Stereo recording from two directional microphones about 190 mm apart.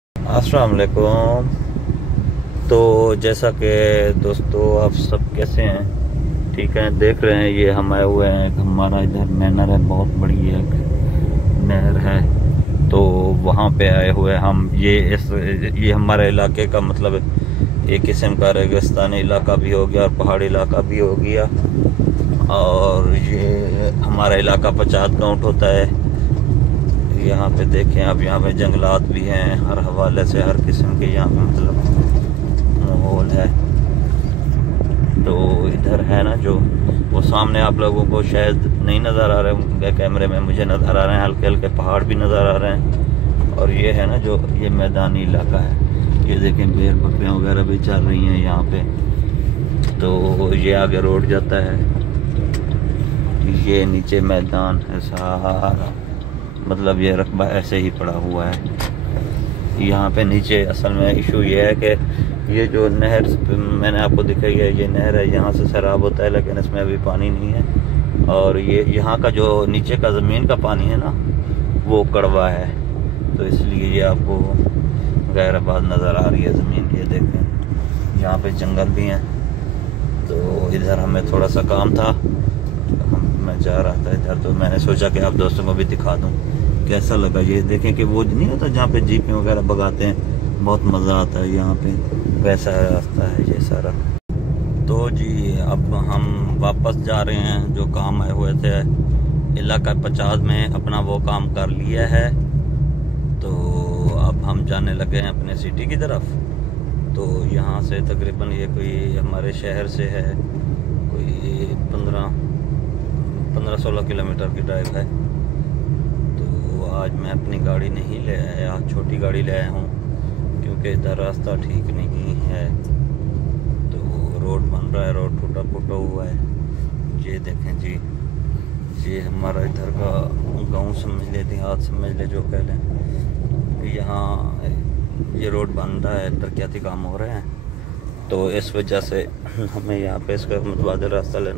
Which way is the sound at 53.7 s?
20° right (ahead or behind).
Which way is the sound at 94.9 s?
5° left (ahead or behind).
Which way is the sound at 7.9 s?
20° left (ahead or behind).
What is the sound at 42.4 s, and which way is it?
Speech, centre (ahead or behind).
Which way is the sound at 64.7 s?
15° left (ahead or behind).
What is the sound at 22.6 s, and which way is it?
Speech, 5° left (ahead or behind).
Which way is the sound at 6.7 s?
10° right (ahead or behind).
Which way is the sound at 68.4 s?
5° right (ahead or behind).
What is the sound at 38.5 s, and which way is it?
Speech, centre (ahead or behind).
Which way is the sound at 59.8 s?
5° left (ahead or behind).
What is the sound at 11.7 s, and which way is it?
Speech, centre (ahead or behind).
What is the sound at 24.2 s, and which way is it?
Speech, 10° left (ahead or behind).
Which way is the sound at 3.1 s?
10° left (ahead or behind).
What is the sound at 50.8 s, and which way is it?
Speech, 5° right (ahead or behind).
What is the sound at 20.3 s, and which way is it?
Speech, 5° left (ahead or behind).